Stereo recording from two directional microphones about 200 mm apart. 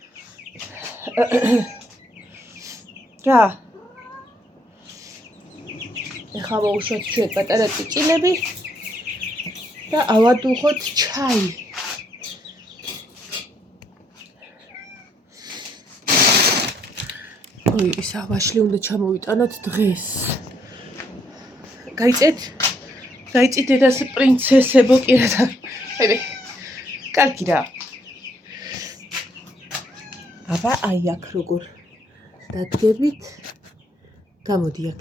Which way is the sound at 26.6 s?
15° right (ahead or behind).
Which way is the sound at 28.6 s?
15° right (ahead or behind).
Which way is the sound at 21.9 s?
15° right (ahead or behind).